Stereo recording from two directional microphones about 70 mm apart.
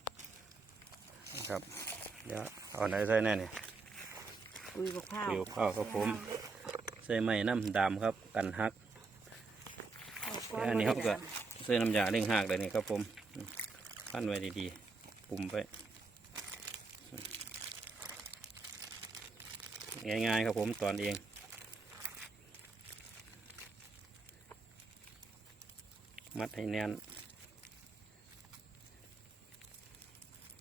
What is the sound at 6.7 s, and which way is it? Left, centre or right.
Speech, centre.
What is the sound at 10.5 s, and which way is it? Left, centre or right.
Speech, centre.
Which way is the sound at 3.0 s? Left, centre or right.
Right.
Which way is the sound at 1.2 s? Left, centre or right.
Left.